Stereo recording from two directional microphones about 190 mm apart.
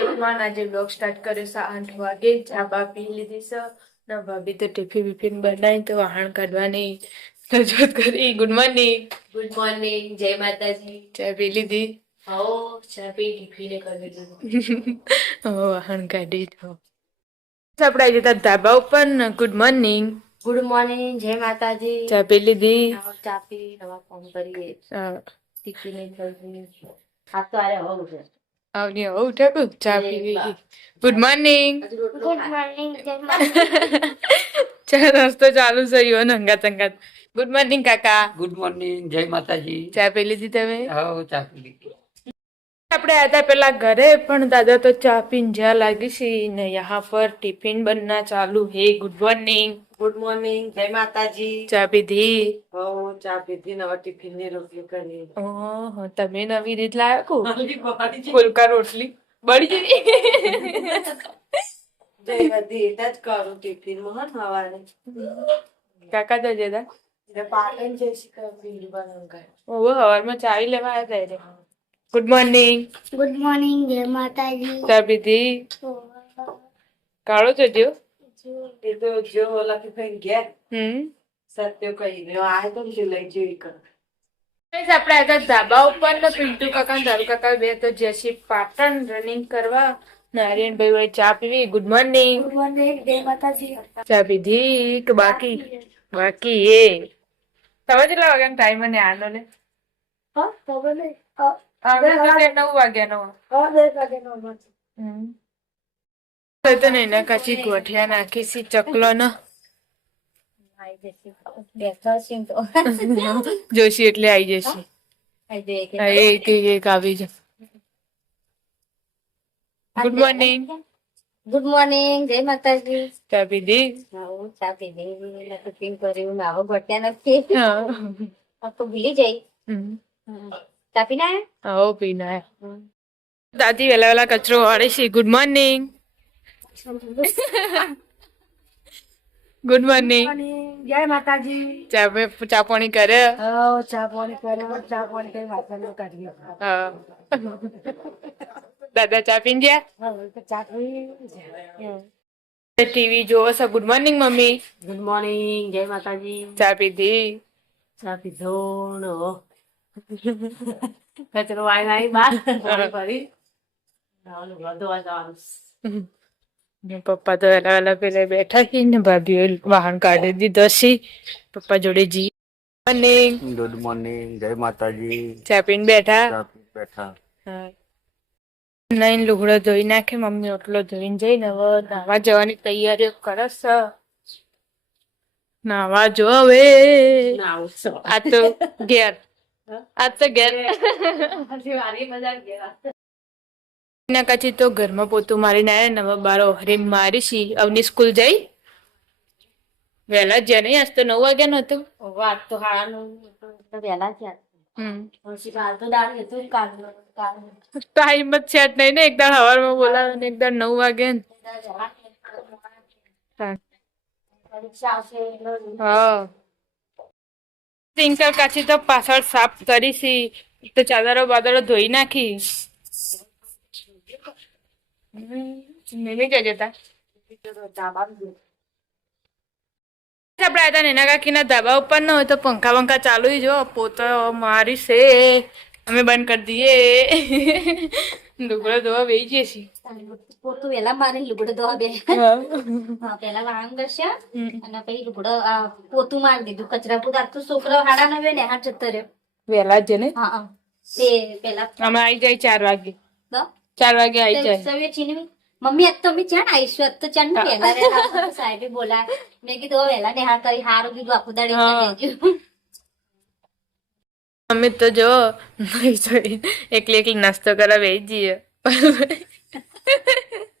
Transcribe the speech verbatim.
આજે blog start કર્યો છે આઠ વાગે, ચા બા પી લીધી છે ને ભાભી તો ટિફિન વિફિન બનાવી તો વાહણ કાઢવાની રજૂઆત કરી. Good morning. Good morning. જય માતાજી. ચા પી લીધી? હો, ચા પી ટિફિને કરી દીધું. હો, વાહણ કાઢી તો આપણે આવી જતા ધાબા ઉપર. Good morning. Good morning. જય માતાજી. ચા પી લીધી? ચા પી નવા ફોન કરીએ. ટિફિને જલ્દી આ તો આરે હોવું છે. આવની હો ઉઠે ચા PV. Good morning. Good morning. ચા નાસ્તો ચાલુ છે યો અંગાત અંગાત. ગુડ મોર્નિંગ કાકા. Good morning. જય માતાજી. ચા પી લીધી તમે? હા, ચા પી લીધી. આપણે હતા પેલા ઘરે, પણ દાદા તો ચા પીને જ્યાં લાગી છે ને યહાં પર ટિફિન બનના ચાલુ હે. Good morning. Good morning. જય માતાજી. ચા પીધી? હો, ચા પીધી. નવા ટિફિન ની રોટલી કરી. ઓહો, તમે નવી રીત લાવ્યા કો? ફુલકા રોટલી બળી ગઈ. જય બધી જ કરું ટિફિન માં હવારે. કાકા તો જતા પાટણ જઈશ બનાવ. ઓહો, હવારમાં ચાવી લેવા આવ્યા હતા. Good morning. Good morning. જય માતાજી. ચા પીધી? કાળો તો જો એ તો જો લખી ભાઈ ગયા. હમ સત્ય કહી રહ્યો આ તો લઈ જેવી કર. આપણે આગળ ધાબા ઉપર ને પિન્ટુ કાકા દારૂ કાકા બે તો જશે પાટણ રનિંગ કરવા. નારાયણભાઈ વડે ચા PV. Good morning. Good morning. જય માતાજી. ચા પીધી કે બાકી? બાકી એ તમે કેટલા વાગ્યાનો ટાઈમ મને આનો ને? હા, ખબર નહીં. નવ વાગ્યાનો. એના કાચી ગોઠિયા નાખી છે ચકલો નો. જોશી એટલે આઈ જશે. એક એક આવી જાય. Good morning. Good morning. જય માતાજી. ચા પીધી? ચા પીધી. ટિફિન કર્યું. આવો ગોઠિયા નથી તો ભૂલી જાય. ચા પીને આયા? હો, પીને આયા. દાદી વેલા વેલા કચરો વાળે છે. Good morning. Good morning. જય માતાજી. ચા ચા પાણી કરે? હો, ચા પાણી કરે. ચા પાણી કરી માતાનો કાઢી. હા, દાદા ચા પીને ગયા? ચા પી ટીવી જોવો છો. Good morning mummy. Good morning. જય માતાજી. ચા પીધી? ચા પીધો નો કચરો વાઈ નાઈ બાર ફરી પપ્પા તો વેલા વેલા પેલા બેઠા છે ને ભાભીઓ વાહન કાઢી દીધો છે પપ્પા જોડે. જી મોર્નિંગ. Good morning. જય માતાજી. ચા પીને બેઠા? બેઠા. નાઈને લુગડો ધોઈ નાખે મમ્મી. ઓટલો ધોઈને જઈને હવે નાવા જવાની તૈયારીઓ કરે છે. નાવા જો હવે આ તો ઘેર આ તો ઘેર ના કાચી તો ઘરમાં પોતું મારીને આવ્યા ને હવે બારો હરીમ મારી છી. અવની સ્કૂલ જઈ વહેલા જ્યાં નહીં? આજ તો નવ વાગ્યા નો હતું. આજ તો વહેલા ટાઈમ જ સેટ નહીં ને. એકદમ સવારમાં બોલાવે ને એકદમ નવ વાગે ને. હા, ટિંકલ કાચી તો પાછળ સાફ કરી સી તો ચાદરો બાદરો ધોઈ નાખી. મેમી ક્યાં જતા? આપડે હતા નેના કાકી ના ધાબા ઉપર ન હોય તો પંખા પંખા ચાલુ જો પોતો મારી છે. અમે બંધ કરી દઈએ. લુગડો ધોવા બેસી જઈએ છીએ. પોતું વેલા મારી લુગડો ધોવા બે પેલા વાહન કરશે અને પછી લુગડો પોતું મારી દીધું. કચરા પોતા તો છોકરા હાડા નવે ને હાથ જતો રહ્યો વેલા છે ને. હા, તે પેલા અમે આવી જાય ચાર વાગે. ચાર વાગે આવી જાય. મમ્મી આજ તો અમે ચાણ આવીશું. આજ તો ચાણ પેલા સાહેબે બોલા. મેં કીધું વેલા ને હા કરી હારું કીધું આખું દાડી. અમે તો જો એકલી એકલી નાસ્તો કરવા બેસી જઈએ.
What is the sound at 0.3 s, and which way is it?
Speech, 5° left (ahead or behind).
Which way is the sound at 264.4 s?
5° right (ahead or behind).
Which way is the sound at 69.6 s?
Centre (ahead or behind).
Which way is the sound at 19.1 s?
5° left (ahead or behind).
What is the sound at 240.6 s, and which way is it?
A woman's voice, 35° left (ahead or behind).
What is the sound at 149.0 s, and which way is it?
Speech, 15° right (ahead or behind).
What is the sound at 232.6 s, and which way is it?
A woman's voice, 5° right (ahead or behind).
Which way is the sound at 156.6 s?
10° right (ahead or behind).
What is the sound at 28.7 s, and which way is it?
A woman's voice, 5° right (ahead or behind).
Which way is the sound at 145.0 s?
15° left (ahead or behind).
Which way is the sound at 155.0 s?
15° left (ahead or behind).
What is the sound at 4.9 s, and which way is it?
A woman's voice, 25° right (ahead or behind).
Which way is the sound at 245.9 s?
35° left (ahead or behind).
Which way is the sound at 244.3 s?
25° left (ahead or behind).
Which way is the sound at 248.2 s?
15° left (ahead or behind).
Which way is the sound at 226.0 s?
Centre (ahead or behind).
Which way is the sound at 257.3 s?
10° left (ahead or behind).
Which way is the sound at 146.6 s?
Centre (ahead or behind).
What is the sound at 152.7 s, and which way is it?
Speech, 10° right (ahead or behind).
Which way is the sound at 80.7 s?
5° right (ahead or behind).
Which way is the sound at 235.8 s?
Centre (ahead or behind).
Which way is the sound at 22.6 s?
30° left (ahead or behind).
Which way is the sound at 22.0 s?
25° left (ahead or behind).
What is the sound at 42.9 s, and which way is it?
Speech, 15° right (ahead or behind).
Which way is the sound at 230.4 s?
10° left (ahead or behind).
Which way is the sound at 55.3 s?
5° right (ahead or behind).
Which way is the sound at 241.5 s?
10° left (ahead or behind).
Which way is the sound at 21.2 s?
Centre (ahead or behind).